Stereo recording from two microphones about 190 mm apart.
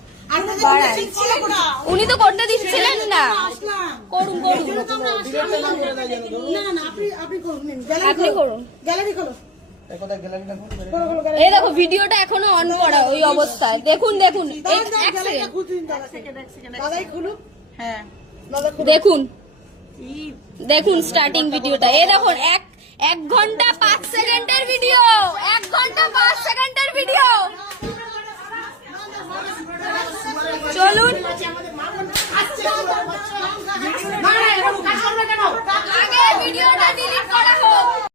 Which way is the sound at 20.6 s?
30° right (ahead or behind).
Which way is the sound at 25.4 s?
20° left (ahead or behind).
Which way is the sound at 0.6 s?
15° left (ahead or behind).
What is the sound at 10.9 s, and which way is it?
A woman's voice, 35° right (ahead or behind).